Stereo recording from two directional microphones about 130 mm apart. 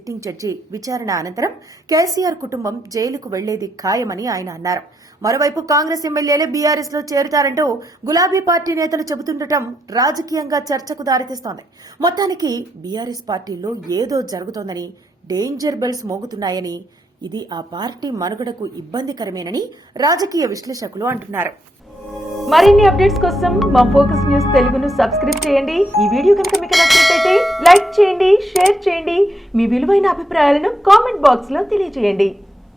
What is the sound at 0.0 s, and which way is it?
A woman's voice, 25° right (ahead or behind).